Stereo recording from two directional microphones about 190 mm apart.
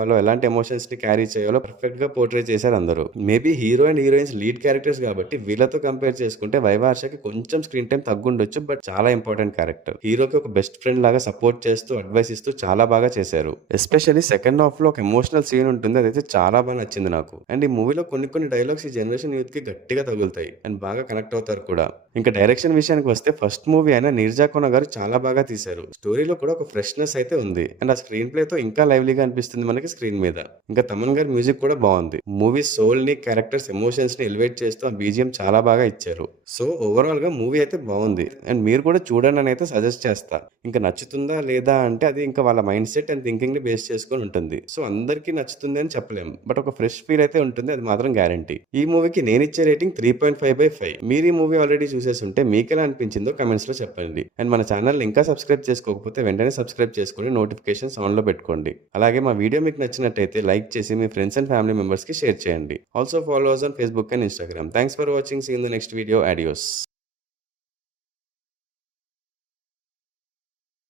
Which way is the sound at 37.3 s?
30° right (ahead or behind).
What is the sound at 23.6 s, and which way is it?
Speech, 40° right (ahead or behind).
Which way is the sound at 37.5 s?
45° right (ahead or behind).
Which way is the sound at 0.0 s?
45° right (ahead or behind).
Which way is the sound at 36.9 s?
50° right (ahead or behind).